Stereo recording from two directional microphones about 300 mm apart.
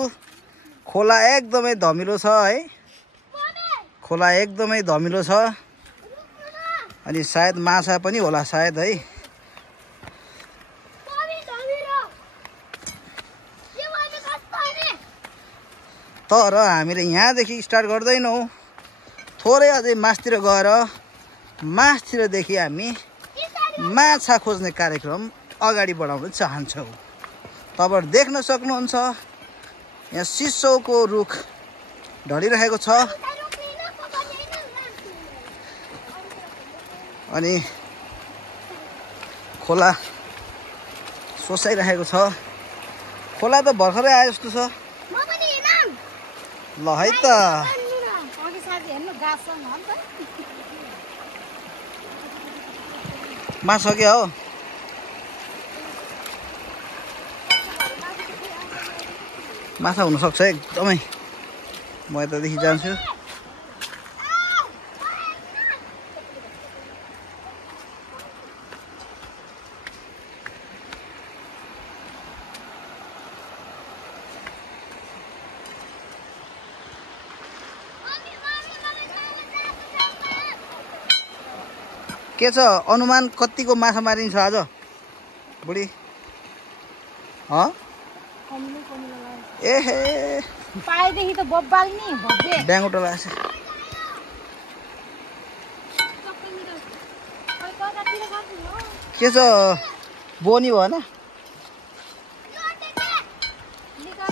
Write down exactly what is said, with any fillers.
खोला एकदमै धमिलो छ है, खोला एकदमै धमिलो छ अनि सायद माछा पनि होला सायद है। तर हामीले यहाँदेखि स्टार्ट गर्दैनौँ, थोरै अझै मासतिर गएर मासतिरदेखि हामी माछा खोज्ने कार्यक्रम अगाडि बढाउन चाहन्छौँ। तपाईहरु देख्न सक्नुहुन्छ यहाँ सिसौको रुख ढलिरहेको छ अनि खोला सोसाइरहेको छ। खोला त भर्खरै आए जस्तो छ ल है त। माछा क्या हो माछा हुन सक्छ एकदमै। म यतादेखि जान्छु। के छ अनुमान कतिको माछा मारिन्छ आज बुढी? ह ए हे पाएदेखि त बब्बाल नि भब्बे ब्याङुटो लाग्छ। के छ बोनी भएन?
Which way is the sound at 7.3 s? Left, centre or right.
Centre.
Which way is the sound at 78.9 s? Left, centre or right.
Left.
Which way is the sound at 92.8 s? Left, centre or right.
Centre.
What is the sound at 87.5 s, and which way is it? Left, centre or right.
Speech, centre.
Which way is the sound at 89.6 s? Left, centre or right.
Centre.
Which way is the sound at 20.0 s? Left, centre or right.
Centre.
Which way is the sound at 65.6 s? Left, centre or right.
Left.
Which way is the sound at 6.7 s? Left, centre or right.
Centre.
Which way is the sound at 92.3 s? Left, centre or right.
Centre.